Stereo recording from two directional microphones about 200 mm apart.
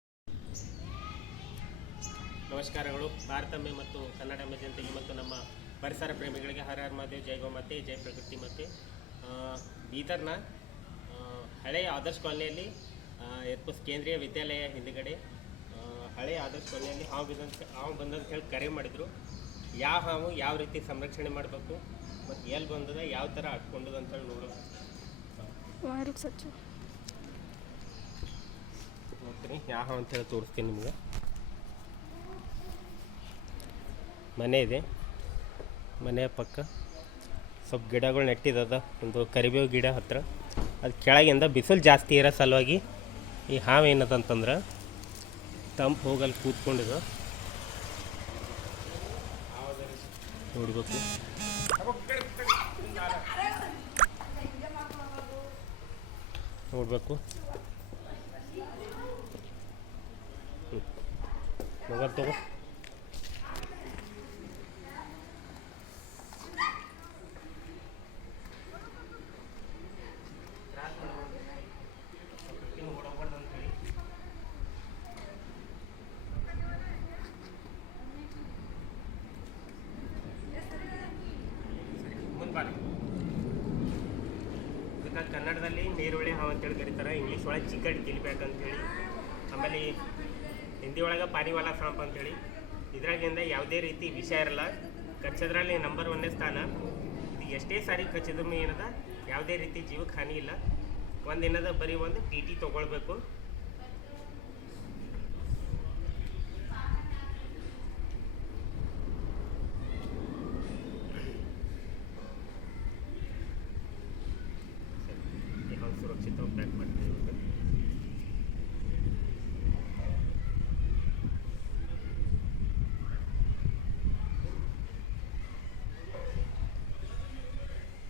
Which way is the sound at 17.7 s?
5° left (ahead or behind).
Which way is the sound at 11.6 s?
5° left (ahead or behind).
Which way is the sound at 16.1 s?
Centre (ahead or behind).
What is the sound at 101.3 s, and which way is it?
A man's voice, 10° right (ahead or behind).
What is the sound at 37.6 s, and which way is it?
Speech, 5° left (ahead or behind).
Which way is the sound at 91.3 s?
Centre (ahead or behind).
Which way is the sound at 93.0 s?
5° right (ahead or behind).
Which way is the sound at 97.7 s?
5° right (ahead or behind).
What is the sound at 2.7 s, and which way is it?
A man's voice, centre (ahead or behind).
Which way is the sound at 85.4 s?
Centre (ahead or behind).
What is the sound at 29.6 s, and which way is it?
Speech, 15° right (ahead or behind).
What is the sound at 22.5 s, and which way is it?
Speech, 5° left (ahead or behind).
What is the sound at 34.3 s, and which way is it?
Speech, 5° left (ahead or behind).